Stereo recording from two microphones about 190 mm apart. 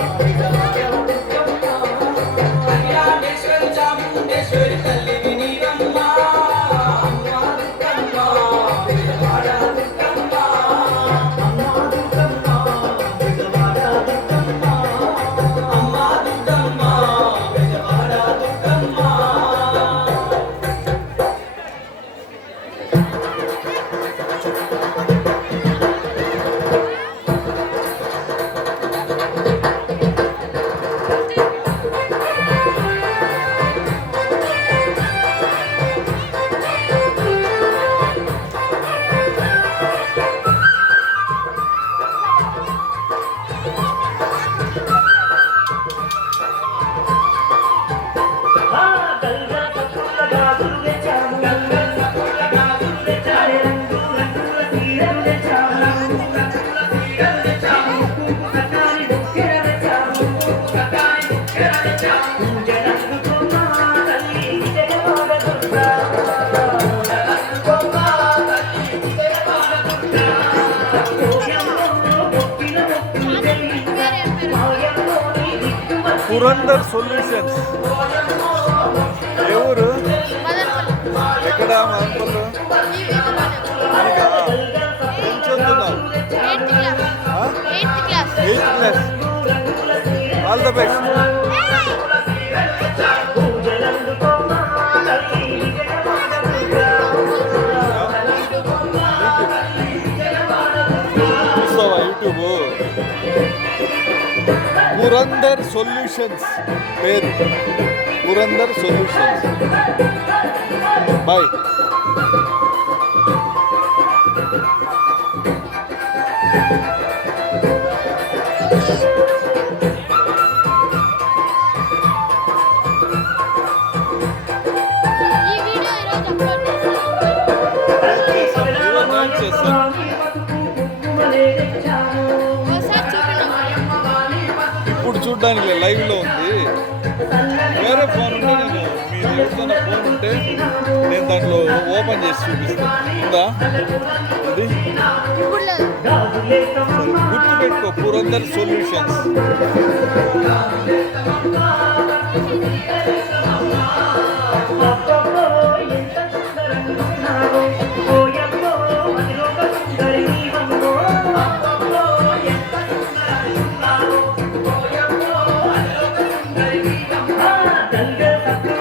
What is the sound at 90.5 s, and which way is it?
Speech, 10° right (ahead or behind).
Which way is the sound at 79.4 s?
15° right (ahead or behind).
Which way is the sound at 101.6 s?
20° left (ahead or behind).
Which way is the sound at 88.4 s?
20° right (ahead or behind).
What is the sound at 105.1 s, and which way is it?
Speech, 25° left (ahead or behind).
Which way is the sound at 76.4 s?
15° right (ahead or behind).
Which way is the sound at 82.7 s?
45° left (ahead or behind).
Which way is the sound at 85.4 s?
20° right (ahead or behind).